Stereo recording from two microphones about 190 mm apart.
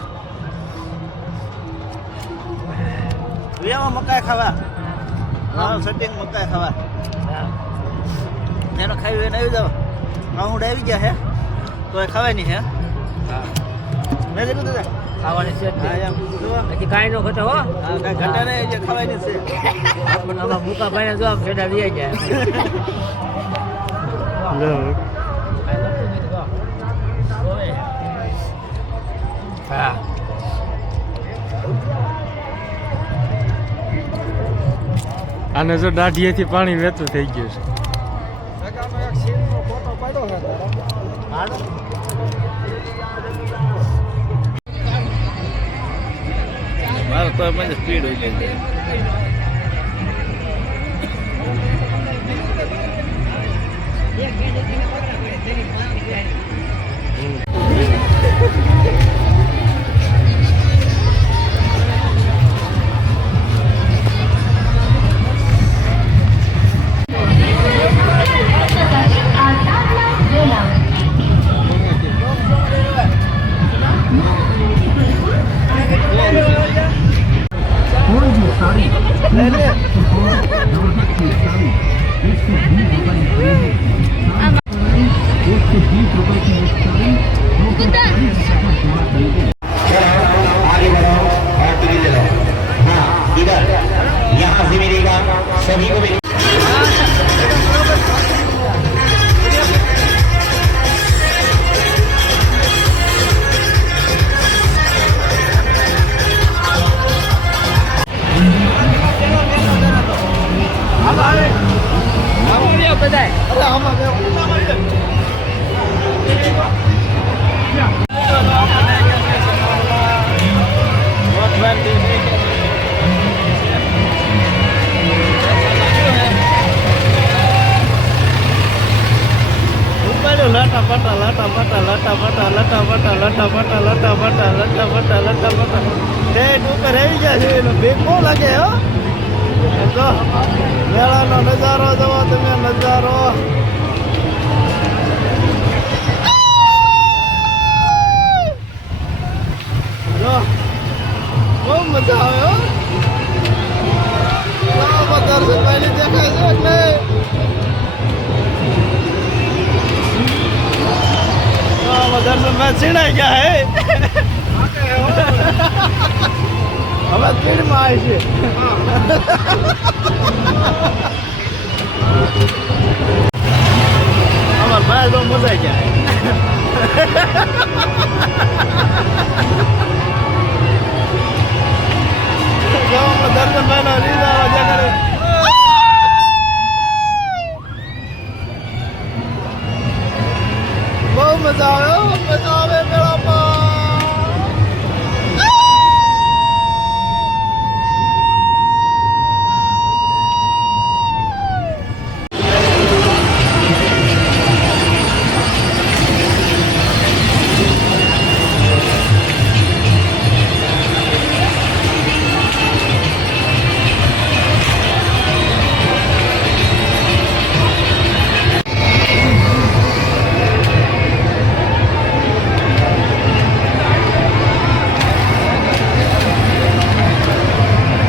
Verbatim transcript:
વિયામાં મકાઈ ખાવા હા સેટિંગ મકાઈ ખાવા એનો ખાઈ એને આવી જાવ રાઉન્ડ આવી ગયા હે તો એ ખાવાની હે હા મેં કીધું દાદા ખાવાની છે હા એમ બાકી કાંઈ નો ઘટે હો હા કાંઈ ઘટે નહીં જે ખાવાની છે પણ આમાં મુકા ભાઈને જો આમ છેડા લઈ જાય હા આને જો દાઢીએથી પાણી વેતું થઈ ગયું છે મારે તો મને સ્પીડ હોય ગઈ છે lata pata lata pata lata pata lata pata lata pata lata pata lata pata lata pata તે ઉપર આવી ગયા છે એનો બેકો લાગે હો તો મેળાનો નજારો જોવો તમે નજારો જો બહુ મજા આવે હો દર્શનભાઈ દેખાય છે એટલે दर्शन में सीढ़ा क्या है हमें स्पीड में आई है हमारे भाई तो मजा क्या है दर्शन में ना रीजा वजह करे बहुत मजा आया मजा आवे मेरा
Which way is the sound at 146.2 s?
25° right (ahead or behind).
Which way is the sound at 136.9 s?
15° right (ahead or behind).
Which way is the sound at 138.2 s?
15° right (ahead or behind).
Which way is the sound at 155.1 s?
25° right (ahead or behind).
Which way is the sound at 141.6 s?
20° right (ahead or behind).